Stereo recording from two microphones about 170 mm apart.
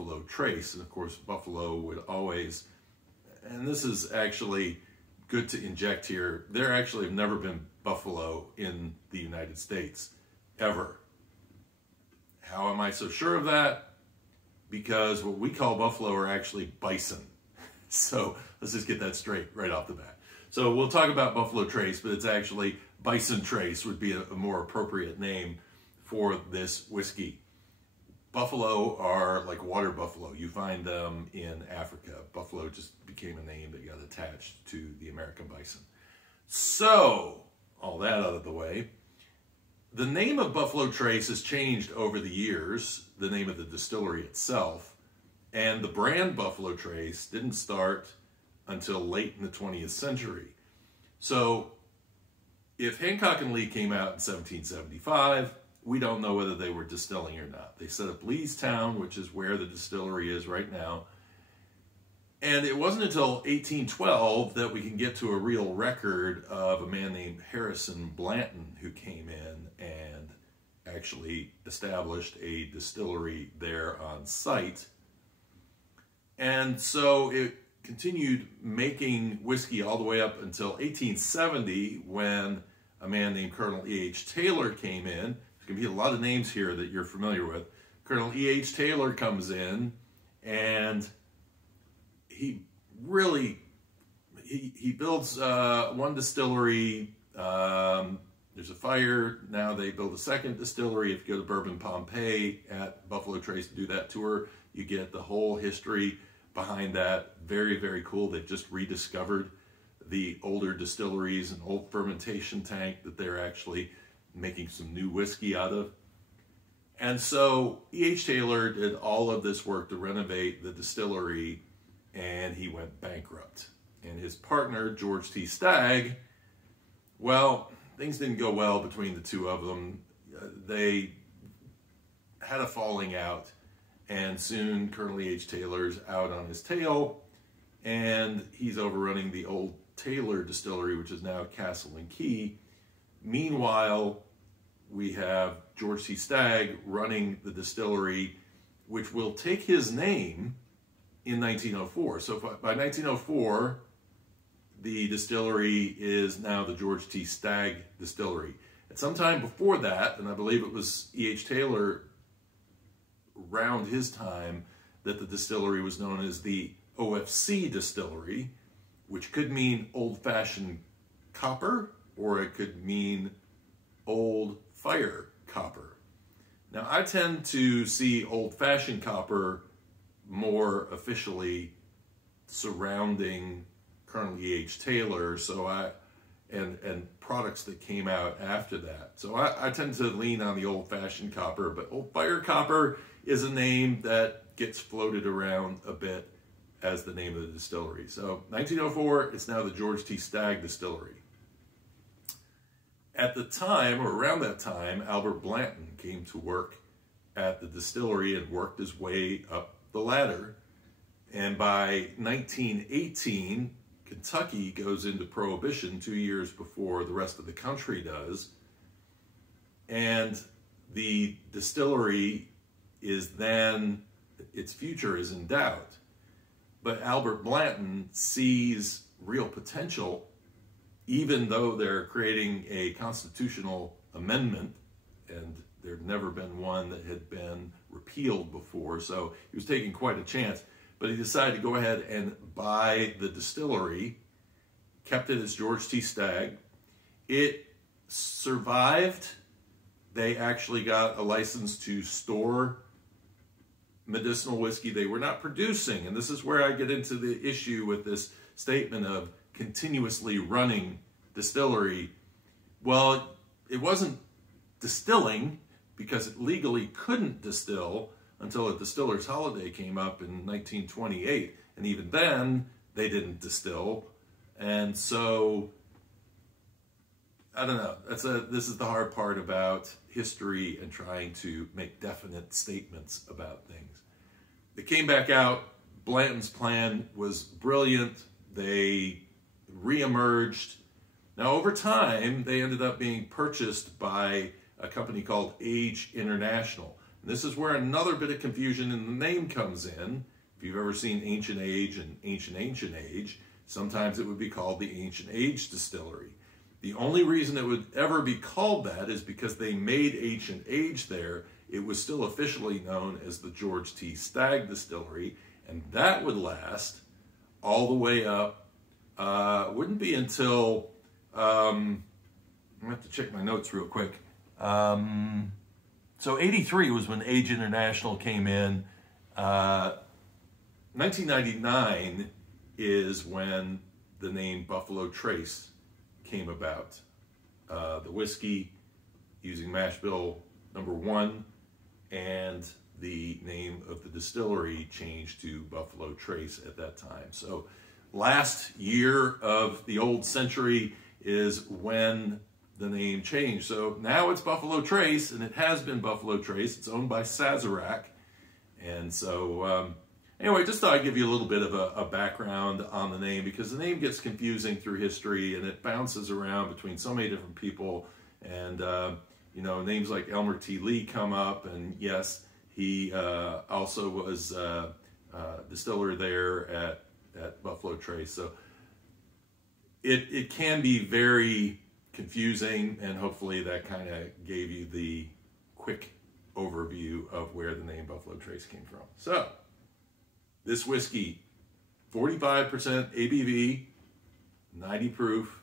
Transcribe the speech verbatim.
Buffalo Trace. And of course, Buffalo would always, and this is actually good to inject here, there actually have never been buffalo in the United States, ever. How am I so sure of that? Because what we call buffalo are actually bison. So let's just get that straight right off the bat. So we'll talk about Buffalo Trace, but it's actually Bison Trace would be a, a more appropriate name for this whiskey. Buffalo are like water buffalo. You find them in Africa. Buffalo just became a name that got attached to the American bison. So, all that out of the way, the name of Buffalo Trace has changed over the years, the name of the distillery itself, and the brand Buffalo Trace didn't start until late in the twentieth century. So, if Hancock and Lee came out in seventeen seventy-five, we don't know whether they were distilling or not. They set up Leestown, which is where the distillery is right now. And it wasn't until eighteen twelve that we can get to a real record of a man named Harrison Blanton who came in and actually established a distillery there on site. And so it continued making whiskey all the way up until eighteen seventy when a man named Colonel E H Taylor came in. There's going to be a lot of names here that you're familiar with. Colonel E H Taylor comes in, and he really, he, he builds uh, one distillery. Um, there's a fire. Now they build a second distillery. If you go to Bourbon Pompeii at Buffalo Trace to do that tour, you get the whole history behind that. Very, very cool. They've just rediscovered the older distilleries and old fermentation tank that they're actually making some new whiskey out of. And so E H Taylor did all of this work to renovate the distillery, and he went bankrupt. And his partner, George T. Stagg, well, things didn't go well between the two of them. Uh, they had a falling out, and soon Colonel E H Taylor's out on his tail, and he's overrunning the old Taylor distillery, which is now Castle and Key. Meanwhile, we have George T. Stagg running the distillery, which will take his name in nineteen oh four. So by nineteen oh four, the distillery is now the George T. Stagg Distillery. At some time before that, and I believe it was E H Taylor around his time, that the distillery was known as the O F C Distillery, which could mean old-fashioned copper, or it could mean old fire copper. Now, I tend to see old-fashioned copper more officially surrounding Colonel E H Taylor, so I and and products that came out after that. So I, I tend to lean on the old-fashioned copper, but old fire copper is a name that gets floated around a bit as the name of the distillery. So nineteen oh four, it's now the George T. Stagg Distillery. At the time, or around that time, Albert Blanton came to work at the distillery had worked his way up the ladder. And by nineteen eighteen, Kentucky goes into Prohibition two years before the rest of the country does. And the distillery is then, its future is in doubt. But Albert Blanton sees real potential, even though they're creating a constitutional amendment, and there'd never been one that had been repealed before, so he was taking quite a chance. But he decided to go ahead and buy the distillery, kept it as George T. Stagg. It survived. They actually got a license to store medicinal whiskey. They were not producing, and this is where I get into the issue with this statement of continuously running distillery. Well, it wasn't distilling because it legally couldn't distill until a distiller's holiday came up in nineteen twenty-eight. And even then, they didn't distill. And so, I don't know. That's a, this is the hard part about history and trying to make definite statements about things. They came back out. Blanton's plan was brilliant. They reemerged. Now, over time, they ended up being purchased by a company called Age International. And this is where another bit of confusion in the name comes in. If you've ever seen Ancient Age and Ancient Ancient Age, sometimes it would be called the Ancient Age Distillery. The only reason it would ever be called that is because they made Ancient Age there. It was still officially known as the George T. Stagg Distillery, and that would last all the way up. Uh, wouldn't be until, um, I'm gonna have to check my notes real quick. Um, so eighty-three was when Age International came in. Uh, nineteen ninety-nine is when the name Buffalo Trace came about. Uh, the whiskey using mash bill number one, and the name of the distillery changed to Buffalo Trace at that time. So last year of the old century is when the name changed. So now it's Buffalo Trace, and it has been Buffalo Trace. It's owned by Sazerac. And so um, anyway, just thought I'd give you a little bit of a, a background on the name, because the name gets confusing through history and it bounces around between so many different people. And uh, you know, names like Elmer T. Lee come up, and yes, he uh, also was uh, uh, distiller there at, at Buffalo Trace. So it, it can be very confusing, and hopefully that kind of gave you the quick overview of where the name Buffalo Trace came from. So this whiskey, forty-five percent A B V, ninety proof,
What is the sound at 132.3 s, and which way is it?
Speech, 15° right (ahead or behind).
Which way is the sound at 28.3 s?
15° right (ahead or behind).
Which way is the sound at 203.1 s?
15° right (ahead or behind).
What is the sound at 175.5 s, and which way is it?
Burping, 15° right (ahead or behind).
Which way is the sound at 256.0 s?
15° right (ahead or behind).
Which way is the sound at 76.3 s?
15° right (ahead or behind).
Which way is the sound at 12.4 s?
15° right (ahead or behind).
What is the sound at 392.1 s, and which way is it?
Speech, 10° right (ahead or behind).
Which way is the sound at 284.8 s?
15° right (ahead or behind).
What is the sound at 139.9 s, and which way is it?
Speech, 15° right (ahead or behind).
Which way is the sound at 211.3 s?
15° right (ahead or behind).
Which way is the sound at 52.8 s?
15° right (ahead or behind).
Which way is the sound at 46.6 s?
15° right (ahead or behind).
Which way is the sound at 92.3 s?
15° right (ahead or behind).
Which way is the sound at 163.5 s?
15° right (ahead or behind).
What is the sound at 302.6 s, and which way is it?
Speech, 15° right (ahead or behind).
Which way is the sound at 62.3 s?
15° right (ahead or behind).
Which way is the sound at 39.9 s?
15° right (ahead or behind).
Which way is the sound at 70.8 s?
15° right (ahead or behind).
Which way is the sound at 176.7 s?
15° right (ahead or behind).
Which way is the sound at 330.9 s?
15° right (ahead or behind).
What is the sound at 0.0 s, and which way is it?
Speech, 15° right (ahead or behind).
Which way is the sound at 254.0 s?
15° right (ahead or behind).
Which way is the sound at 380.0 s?
15° right (ahead or behind).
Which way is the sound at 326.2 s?
10° right (ahead or behind).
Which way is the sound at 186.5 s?
15° right (ahead or behind).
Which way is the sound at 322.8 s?
15° right (ahead or behind).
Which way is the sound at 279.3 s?
15° right (ahead or behind).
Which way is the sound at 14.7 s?
15° right (ahead or behind).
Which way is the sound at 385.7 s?
15° right (ahead or behind).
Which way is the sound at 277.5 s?
15° right (ahead or behind).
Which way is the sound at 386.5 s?
15° right (ahead or behind).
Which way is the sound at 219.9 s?
15° right (ahead or behind).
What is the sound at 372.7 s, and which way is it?
Speech, 15° right (ahead or behind).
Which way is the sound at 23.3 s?
15° right (ahead or behind).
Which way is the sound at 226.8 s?
15° right (ahead or behind).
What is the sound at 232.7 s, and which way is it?
Speech, 15° right (ahead or behind).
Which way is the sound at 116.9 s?
15° right (ahead or behind).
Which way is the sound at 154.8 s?
15° right (ahead or behind).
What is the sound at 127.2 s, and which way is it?
A man's voice, 10° right (ahead or behind).